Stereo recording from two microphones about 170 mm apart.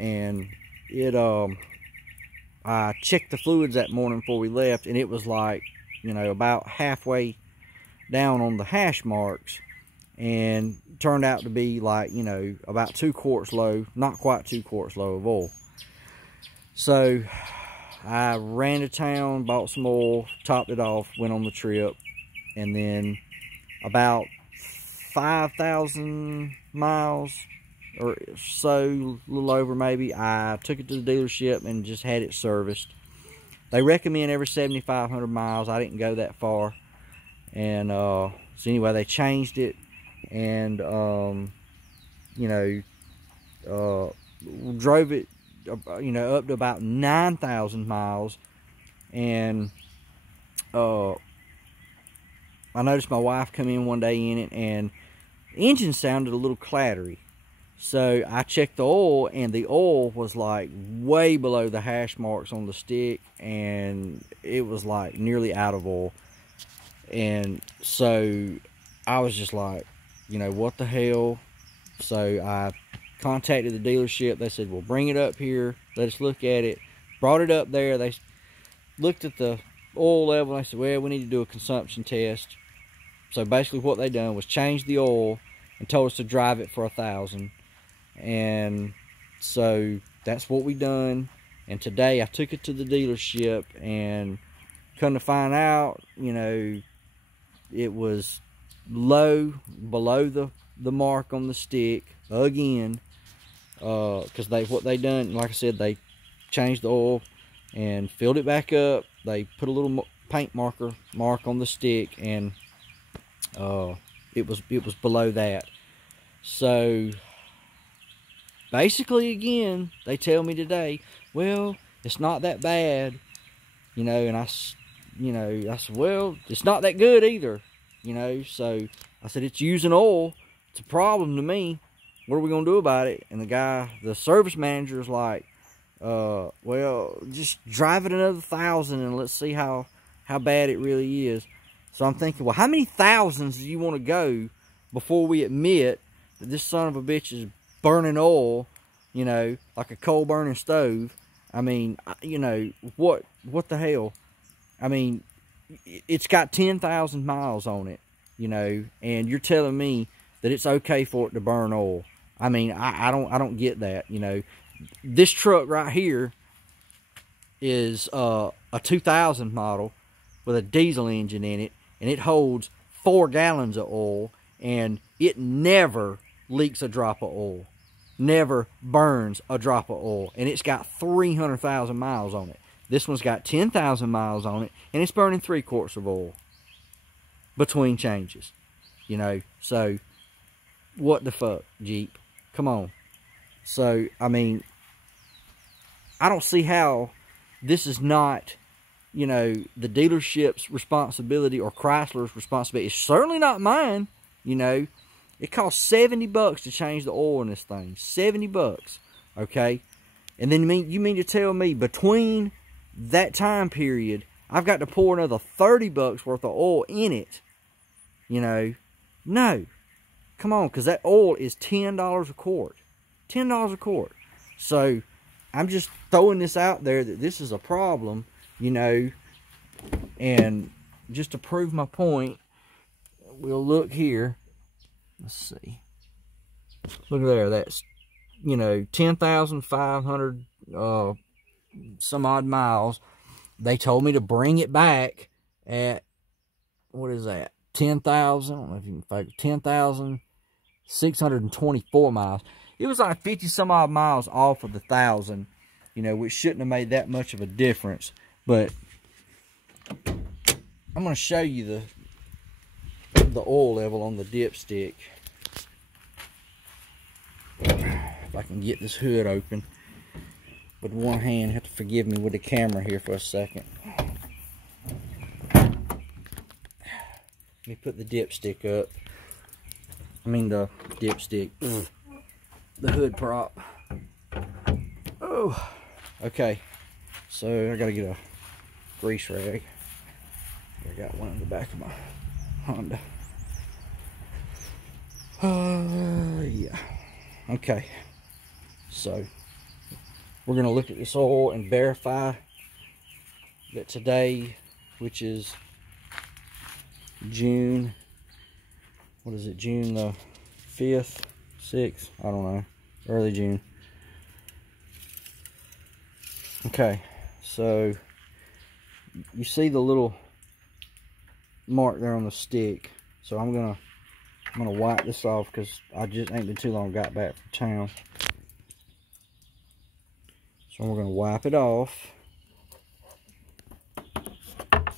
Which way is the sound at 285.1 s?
Centre (ahead or behind).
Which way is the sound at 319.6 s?
10° left (ahead or behind).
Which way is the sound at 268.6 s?
30° right (ahead or behind).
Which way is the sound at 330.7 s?
5° right (ahead or behind).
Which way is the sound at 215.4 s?
15° right (ahead or behind).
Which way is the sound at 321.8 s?
20° left (ahead or behind).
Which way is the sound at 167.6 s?
5° right (ahead or behind).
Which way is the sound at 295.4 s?
10° right (ahead or behind).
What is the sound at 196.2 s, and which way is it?
Speech, 15° right (ahead or behind).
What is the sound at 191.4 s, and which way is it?
Speech, 10° right (ahead or behind).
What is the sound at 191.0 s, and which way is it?
Speech, 10° right (ahead or behind).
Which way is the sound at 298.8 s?
10° right (ahead or behind).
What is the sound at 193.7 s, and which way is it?
Speech, 15° right (ahead or behind).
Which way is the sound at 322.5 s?
5° left (ahead or behind).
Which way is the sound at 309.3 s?
15° right (ahead or behind).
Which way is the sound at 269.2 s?
5° right (ahead or behind).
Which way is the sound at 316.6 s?
Centre (ahead or behind).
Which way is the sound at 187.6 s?
5° right (ahead or behind).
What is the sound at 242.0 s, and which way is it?
Speech, 20° right (ahead or behind).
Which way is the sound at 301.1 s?
20° right (ahead or behind).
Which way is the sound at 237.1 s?
10° right (ahead or behind).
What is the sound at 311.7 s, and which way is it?
Speech, 5° left (ahead or behind).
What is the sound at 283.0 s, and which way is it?
Speech, 10° right (ahead or behind).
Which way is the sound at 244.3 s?
35° right (ahead or behind).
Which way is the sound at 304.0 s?
5° right (ahead or behind).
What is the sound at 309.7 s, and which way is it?
Speech, 5° right (ahead or behind).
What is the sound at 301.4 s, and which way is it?
Speech, 5° left (ahead or behind).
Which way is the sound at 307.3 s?
20° right (ahead or behind).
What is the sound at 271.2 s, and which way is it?
Speech, 35° right (ahead or behind).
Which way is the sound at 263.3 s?
10° left (ahead or behind).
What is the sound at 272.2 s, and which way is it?
Speech, 20° right (ahead or behind).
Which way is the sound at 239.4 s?
10° right (ahead or behind).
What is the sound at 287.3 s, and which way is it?
Speech, 10° right (ahead or behind).